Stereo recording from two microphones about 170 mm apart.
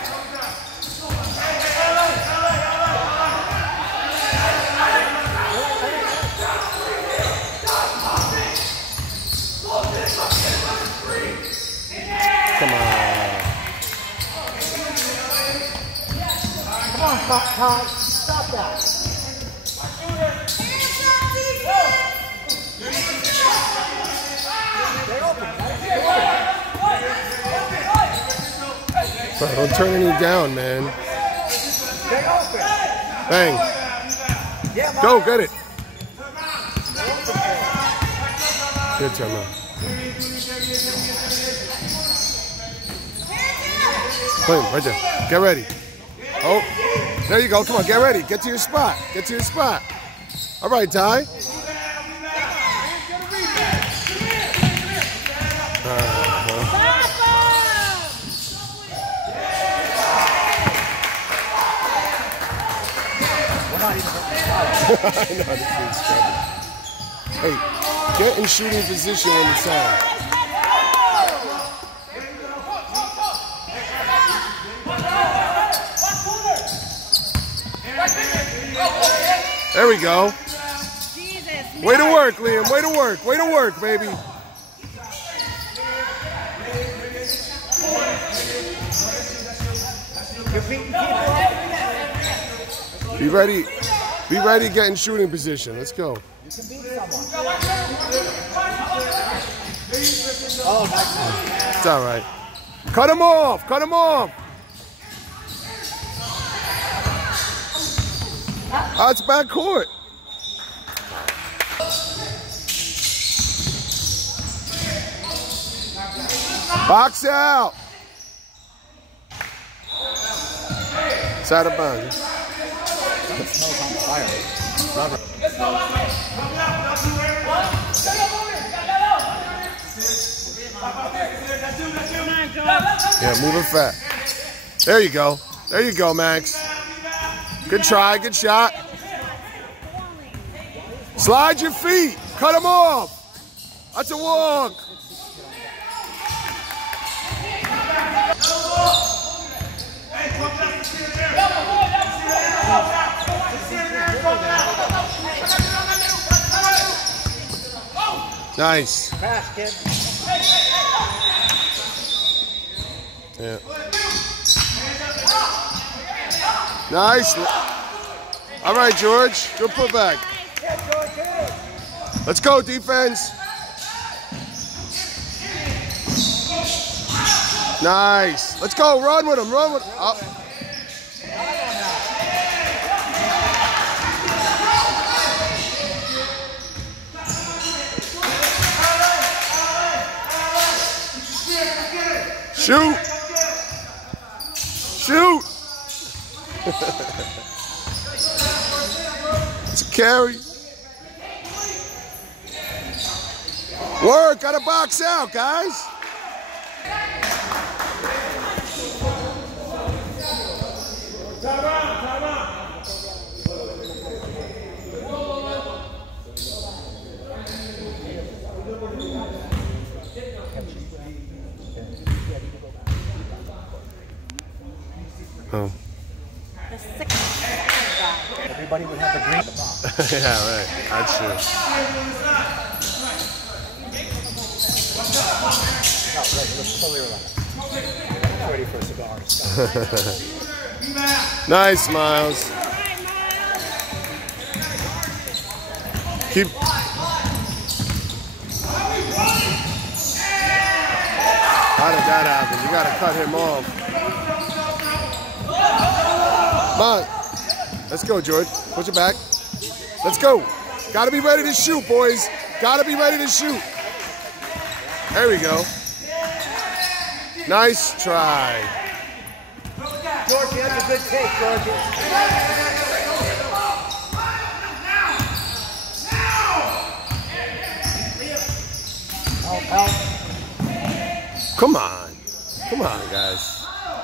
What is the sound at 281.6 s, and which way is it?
A man's voice, 15° right (ahead or behind).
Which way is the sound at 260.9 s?
20° right (ahead or behind).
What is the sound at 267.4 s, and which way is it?
A man's voice, 10° right (ahead or behind).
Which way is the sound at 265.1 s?
15° right (ahead or behind).